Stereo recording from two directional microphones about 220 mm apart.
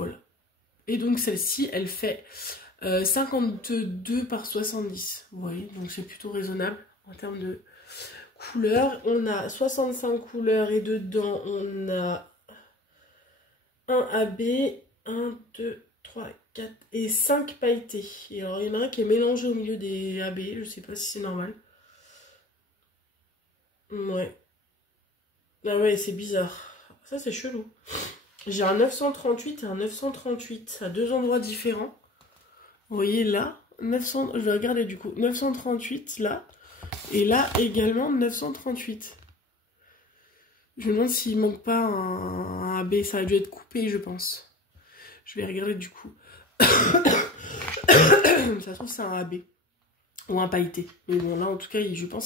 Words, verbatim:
Et donc celle-ci, elle fait euh, cinquante-deux par soixante-dix. Vous voyez, donc c'est plutôt raisonnable en termes de couleurs. On a soixante-cinq couleurs et dedans on a un A B, un, deux, trois, quatre et cinq pailletés. Et alors il y en a un qui est mélangé au milieu des A B, je sais pas si c'est normal. Ouais. Ah ouais, c'est bizarre. Ça c'est chelou. J'ai un neuf cent trente-huit et un neuf cent trente-huit à deux endroits différents. Vous voyez là, neuf cents, je vais regarder du coup, neuf cent trente-huit là, et là également neuf cent trente-huit. Je me demande s'il manque pas un, un A B, ça a dû être coupé je pense. Je vais regarder du coup. Ça se trouve c'est un A B ou un pailleté. Mais bon là en tout cas je pense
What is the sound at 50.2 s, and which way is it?
Humming, 40° left (ahead or behind).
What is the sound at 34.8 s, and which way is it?
Humming, 35° left (ahead or behind).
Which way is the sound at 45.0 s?
40° left (ahead or behind).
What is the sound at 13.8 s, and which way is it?
Speech, 35° left (ahead or behind).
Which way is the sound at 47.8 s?
40° left (ahead or behind).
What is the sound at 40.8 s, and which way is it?
Humming, 40° left (ahead or behind).